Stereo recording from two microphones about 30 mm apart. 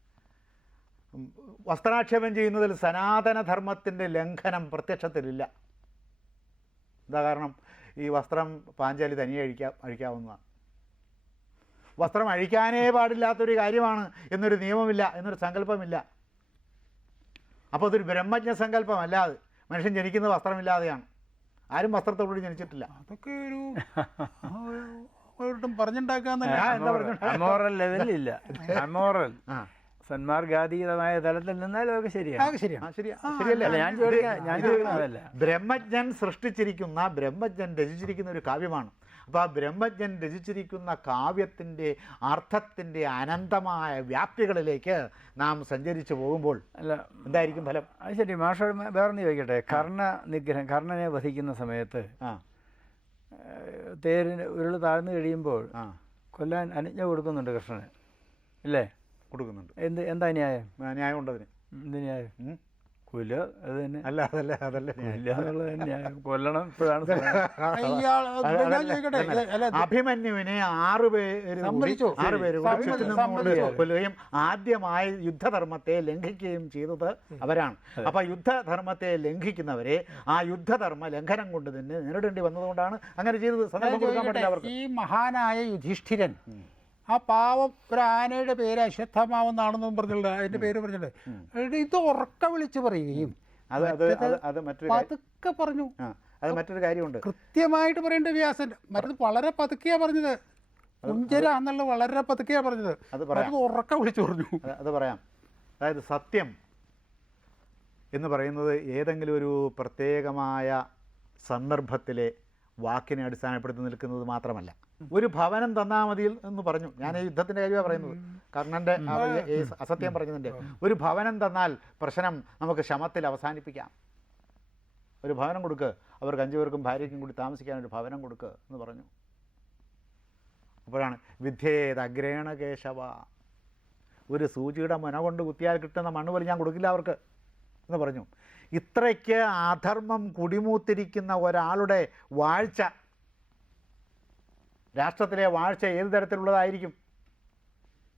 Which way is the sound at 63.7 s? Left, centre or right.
Left.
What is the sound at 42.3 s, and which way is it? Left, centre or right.
Speech, left.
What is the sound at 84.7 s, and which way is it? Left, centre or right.
Speech, left.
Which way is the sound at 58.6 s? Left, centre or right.
Left.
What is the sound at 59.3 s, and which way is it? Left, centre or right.
Speech, left.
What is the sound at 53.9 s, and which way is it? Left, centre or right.
Speech, left.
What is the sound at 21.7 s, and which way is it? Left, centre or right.
A man's voice, left.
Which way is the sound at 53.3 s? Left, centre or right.
Left.